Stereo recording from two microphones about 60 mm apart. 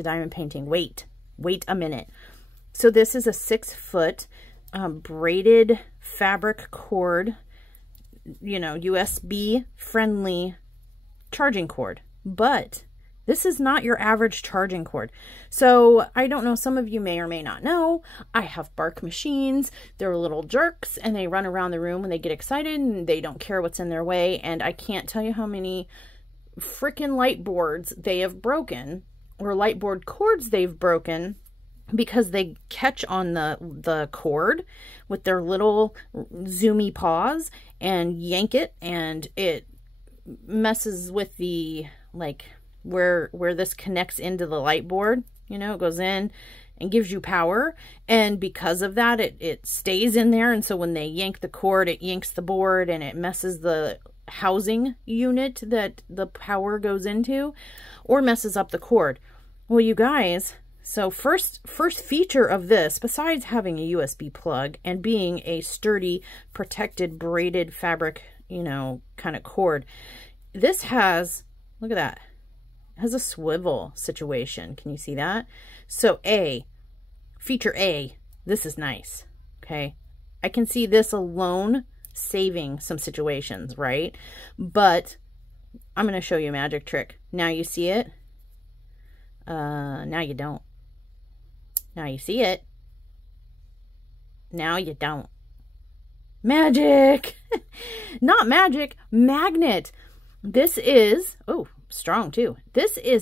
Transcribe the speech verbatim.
diamond painting. Wait, wait a minute. So this is a six foot um, braided fabric cord, you know, U S B friendly charging cord, but this is not your average charging cord. So I don't know, some of you may or may not know, I have Bark machines. They're little jerks and they run around the room when they get excited and they don't care what's in their way. And I can't tell you how many freaking light boards they have broken, or light board cords they've broken, because they catch on the the cord with their little zoomy paws and yank it, and it messes with the, like, where where this connects into the light board. You know, it goes in and gives you power, and because of that it, it stays in there, and so when they yank the cord, it yanks the board and it messes the housing unit that the power goes into, or messes up the cord. Well, you guys, so first first feature of this, besides having a U S B plug and being a sturdy, protected, braided fabric, you know, kind of cord, this has, look at that, it has a swivel situation. Can you see that? So A, feature A, this is nice, okay? I can see this alone saving some situations, right? But I'm going to show you a magic trick. Now you see it. Uh, now you don't. Now you see it. Now you don't. Magic! Not magic, magnet. This is, oh, strong too. This is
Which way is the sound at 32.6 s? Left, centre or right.
Centre.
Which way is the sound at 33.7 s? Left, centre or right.
Centre.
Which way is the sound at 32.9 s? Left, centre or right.
Centre.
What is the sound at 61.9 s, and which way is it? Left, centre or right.
Speech, left.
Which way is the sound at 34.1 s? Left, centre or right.
Left.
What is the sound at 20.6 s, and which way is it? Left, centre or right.
A woman's voice, centre.